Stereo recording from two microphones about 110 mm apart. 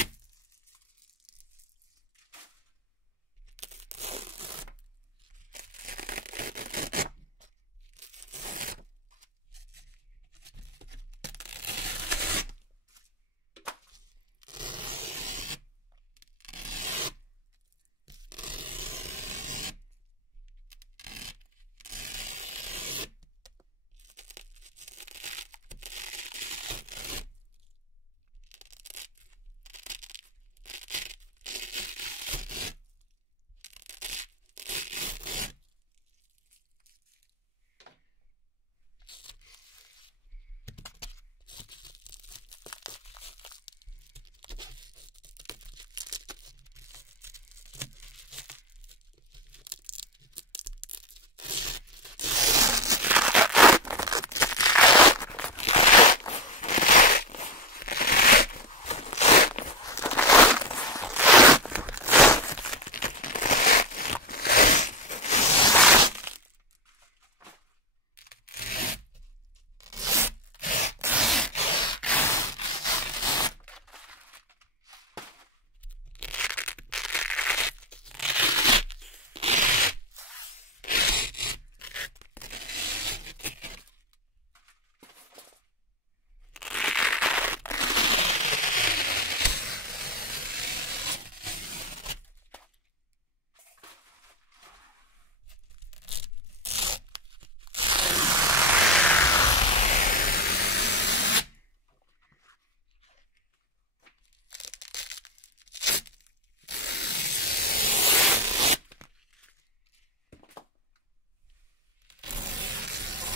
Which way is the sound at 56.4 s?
90° left.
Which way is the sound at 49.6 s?
50° right (ahead or behind).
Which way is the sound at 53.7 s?
15° right (ahead or behind).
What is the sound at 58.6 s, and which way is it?
Walk, 90° left.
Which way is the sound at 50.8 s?
50° right (ahead or behind).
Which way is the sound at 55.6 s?
70° left (ahead or behind).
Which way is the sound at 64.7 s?
90° left.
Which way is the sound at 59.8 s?
25° left (ahead or behind).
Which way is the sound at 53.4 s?
Centre (ahead or behind).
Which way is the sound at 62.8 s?
90° left.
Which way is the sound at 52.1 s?
35° right (ahead or behind).